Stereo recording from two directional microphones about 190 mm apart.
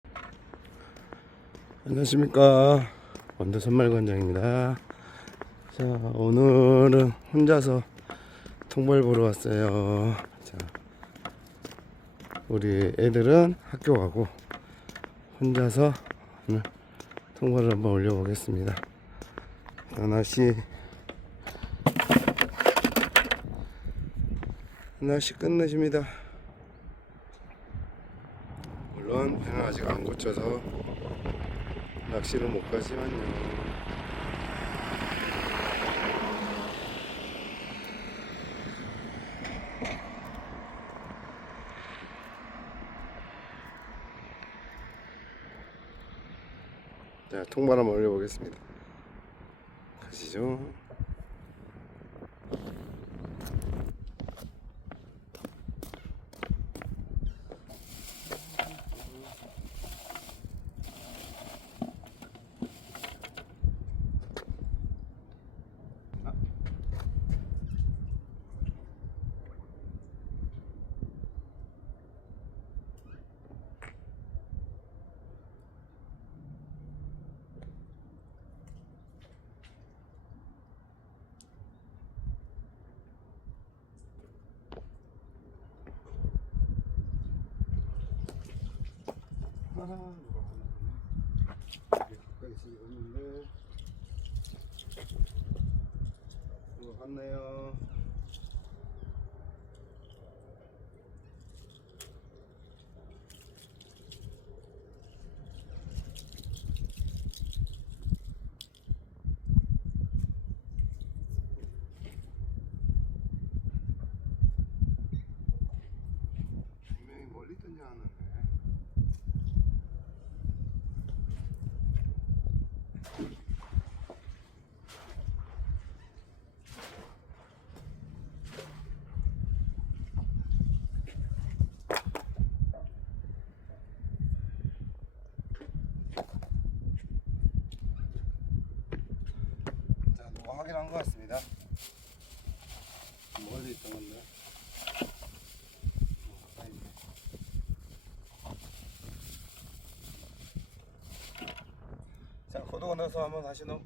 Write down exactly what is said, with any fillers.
안녕하십니까, 원더 선말관장입니다. 자, 오늘은 혼자서 통발 보러 왔어요. 자, 우리 애들은 학교 가고 혼자서 오늘 통발을 한번 올려보겠습니다. 날씨 날씨 끝내줍니다. 물론 배는 아직 안 고쳐서 낚시를 못 가지만요. 자, 통발 한번 올려보겠습니다. 가시죠. 하나 가까이 있었는데 이거 갔네요. 분명히 멀리 던져 하는데 확인한 것 같습니다. 멀리 있던 건데. 자, 고도가 넣어서 한번 다시 넣어.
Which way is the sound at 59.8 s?
30° left (ahead or behind).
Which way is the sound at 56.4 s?
10° left (ahead or behind).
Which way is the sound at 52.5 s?
Centre (ahead or behind).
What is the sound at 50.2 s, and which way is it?
Speech, 10° left (ahead or behind).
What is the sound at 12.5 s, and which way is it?
Speech, centre (ahead or behind).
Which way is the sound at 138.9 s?
10° left (ahead or behind).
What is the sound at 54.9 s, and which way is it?
Walk, 10° right (ahead or behind).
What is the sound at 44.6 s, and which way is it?
Vehicle, 60° left (ahead or behind).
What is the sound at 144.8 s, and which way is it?
Rowboat, 30° left (ahead or behind).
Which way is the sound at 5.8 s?
25° left (ahead or behind).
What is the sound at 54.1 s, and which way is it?
Walk, 20° right (ahead or behind).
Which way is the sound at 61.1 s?
30° left (ahead or behind).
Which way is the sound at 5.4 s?
10° left (ahead or behind).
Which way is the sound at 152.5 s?
10° left (ahead or behind).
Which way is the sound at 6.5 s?
10° left (ahead or behind).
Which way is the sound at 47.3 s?
5° left (ahead or behind).